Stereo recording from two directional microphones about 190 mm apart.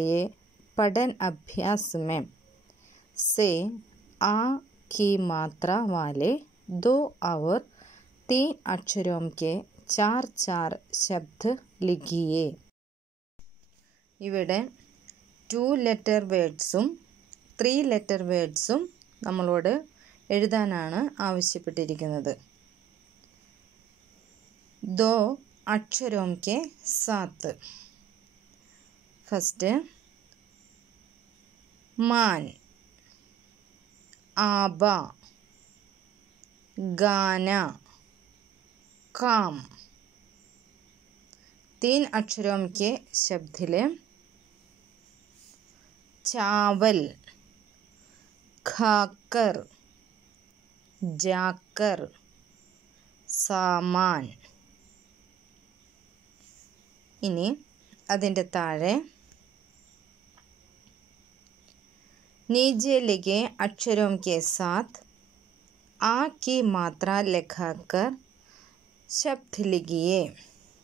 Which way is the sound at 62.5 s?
Centre (ahead or behind).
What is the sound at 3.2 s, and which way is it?
Speech, 40° left (ahead or behind).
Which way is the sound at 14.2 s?
10° right (ahead or behind).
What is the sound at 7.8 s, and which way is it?
A woman's voice, 40° left (ahead or behind).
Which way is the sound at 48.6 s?
Centre (ahead or behind).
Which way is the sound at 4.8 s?
40° left (ahead or behind).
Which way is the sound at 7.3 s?
15° left (ahead or behind).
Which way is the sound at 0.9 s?
35° left (ahead or behind).